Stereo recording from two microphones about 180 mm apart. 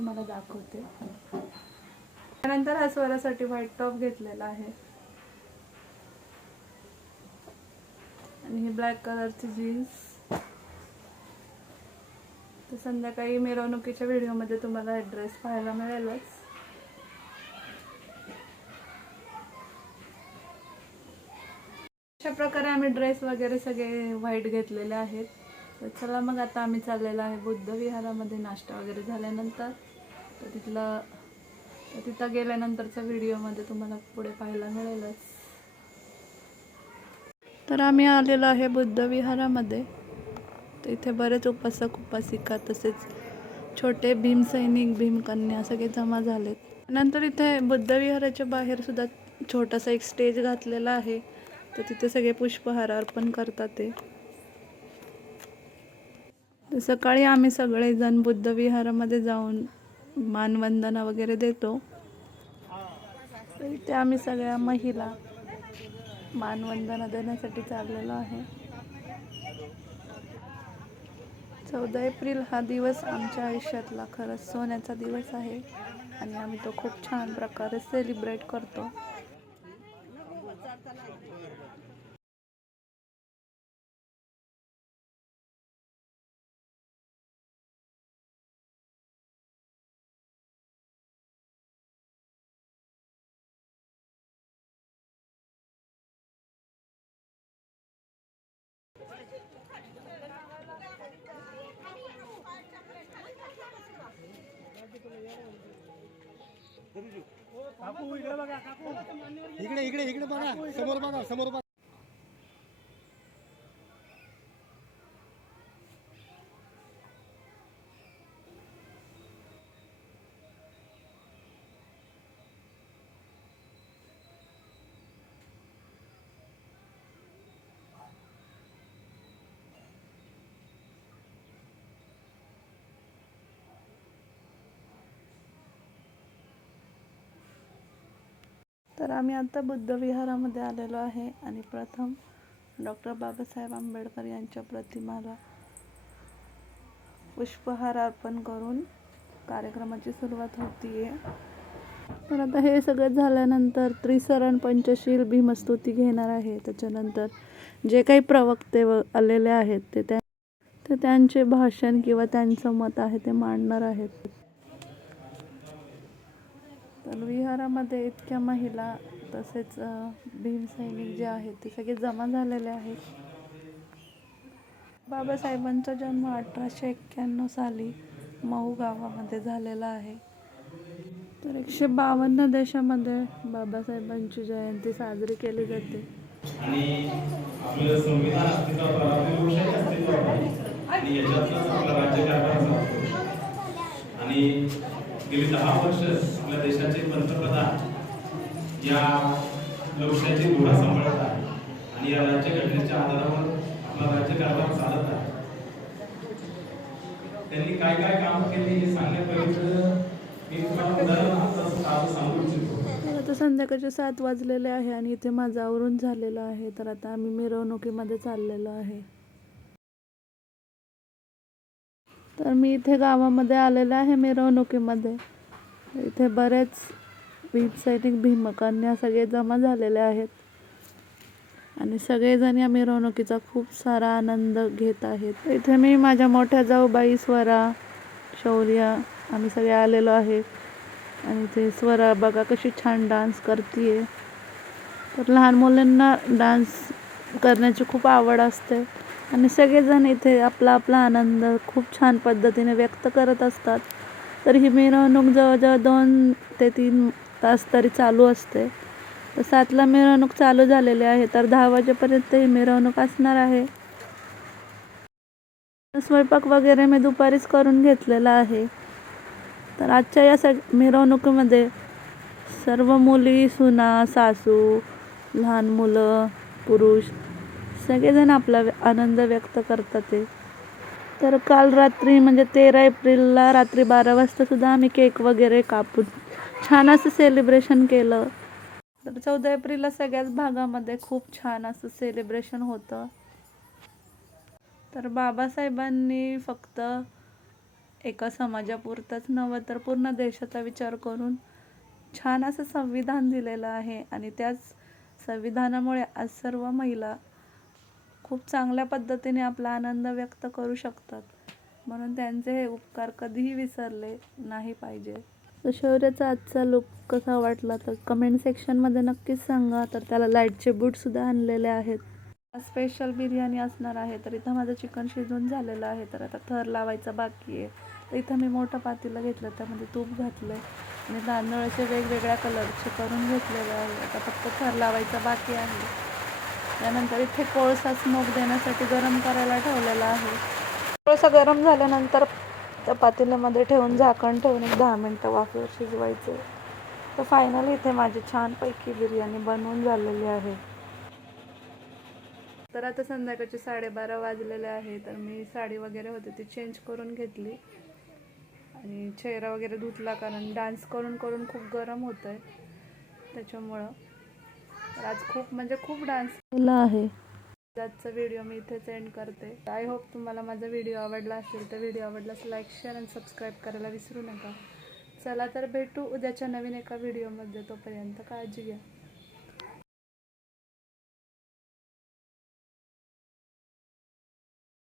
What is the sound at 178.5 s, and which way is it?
A woman's voice, 5° right (ahead or behind).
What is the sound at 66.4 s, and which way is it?
A woman's voice, 5° left (ahead or behind).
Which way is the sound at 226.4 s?
10° left (ahead or behind).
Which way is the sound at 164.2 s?
Centre (ahead or behind).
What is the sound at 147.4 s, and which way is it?
A woman's voice, 5° left (ahead or behind).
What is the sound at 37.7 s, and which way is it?
Speech, 10° left (ahead or behind).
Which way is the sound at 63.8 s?
5° left (ahead or behind).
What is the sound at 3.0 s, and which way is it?
A woman's voice, 10° right (ahead or behind).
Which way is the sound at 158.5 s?
Centre (ahead or behind).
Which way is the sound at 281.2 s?
10° left (ahead or behind).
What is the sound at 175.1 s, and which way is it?
A woman's voice, 5° left (ahead or behind).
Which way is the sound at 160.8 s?
5° left (ahead or behind).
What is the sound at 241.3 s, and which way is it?
Speech, 10° left (ahead or behind).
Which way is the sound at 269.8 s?
15° left (ahead or behind).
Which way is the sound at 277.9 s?
5° left (ahead or behind).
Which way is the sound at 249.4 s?
10° left (ahead or behind).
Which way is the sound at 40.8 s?
15° left (ahead or behind).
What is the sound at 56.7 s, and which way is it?
A woman's voice, 15° left (ahead or behind).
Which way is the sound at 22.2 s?
5° right (ahead or behind).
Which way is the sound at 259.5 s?
5° left (ahead or behind).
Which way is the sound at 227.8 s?
10° left (ahead or behind).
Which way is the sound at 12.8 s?
10° right (ahead or behind).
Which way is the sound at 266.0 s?
10° left (ahead or behind).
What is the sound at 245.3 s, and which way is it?
Speech, 5° left (ahead or behind).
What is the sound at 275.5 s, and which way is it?
Speech, 10° left (ahead or behind).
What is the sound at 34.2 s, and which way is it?
Speech, 5° right (ahead or behind).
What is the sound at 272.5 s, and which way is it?
Speech, 10° left (ahead or behind).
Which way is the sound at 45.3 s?
15° left (ahead or behind).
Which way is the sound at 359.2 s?
15° right (ahead or behind).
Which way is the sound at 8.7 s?
10° right (ahead or behind).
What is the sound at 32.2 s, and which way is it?
Speech, 5° right (ahead or behind).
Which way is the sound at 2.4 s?
Centre (ahead or behind).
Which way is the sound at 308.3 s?
Centre (ahead or behind).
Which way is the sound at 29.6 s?
5° right (ahead or behind).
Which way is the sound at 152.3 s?
10° left (ahead or behind).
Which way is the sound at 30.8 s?
5° right (ahead or behind).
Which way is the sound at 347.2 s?
20° left (ahead or behind).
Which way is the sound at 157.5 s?
Centre (ahead or behind).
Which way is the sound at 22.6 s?
5° right (ahead or behind).